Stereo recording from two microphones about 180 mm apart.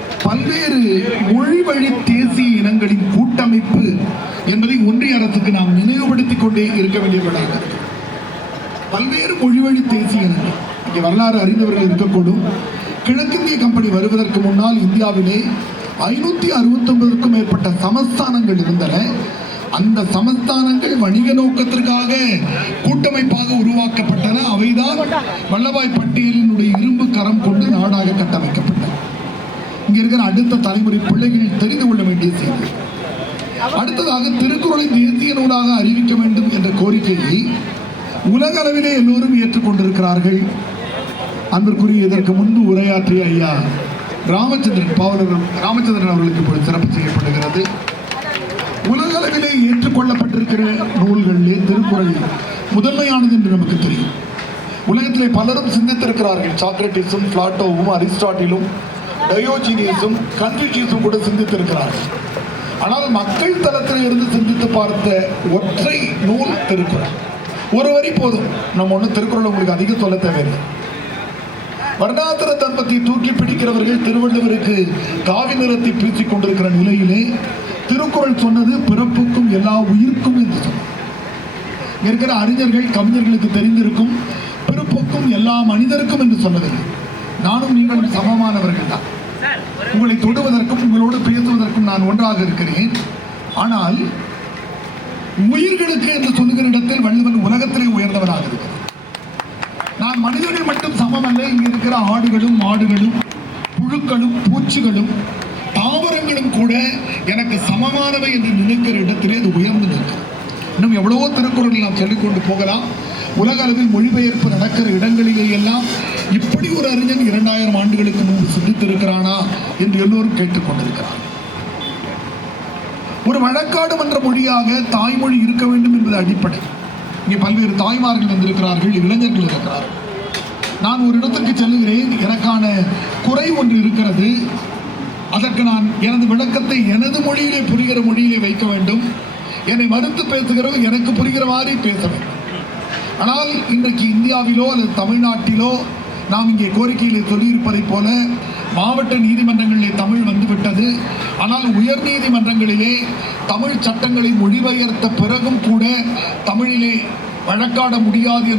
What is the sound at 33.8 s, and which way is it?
A man's voice, 25° right (ahead or behind).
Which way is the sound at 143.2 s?
25° right (ahead or behind).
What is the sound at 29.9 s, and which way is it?
A man's voice, 20° right (ahead or behind).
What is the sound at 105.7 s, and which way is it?
A woman's voice, 45° right (ahead or behind).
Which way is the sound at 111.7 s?
70° left (ahead or behind).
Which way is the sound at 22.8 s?
50° right (ahead or behind).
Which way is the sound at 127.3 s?
20° left (ahead or behind).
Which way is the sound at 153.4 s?
25° right (ahead or behind).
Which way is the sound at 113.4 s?
20° left (ahead or behind).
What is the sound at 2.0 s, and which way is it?
A man's voice, 10° right (ahead or behind).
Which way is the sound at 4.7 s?
55° left (ahead or behind).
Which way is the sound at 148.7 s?
35° right (ahead or behind).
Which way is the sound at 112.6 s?
45° left (ahead or behind).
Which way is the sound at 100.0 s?
20° right (ahead or behind).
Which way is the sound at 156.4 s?
25° right (ahead or behind).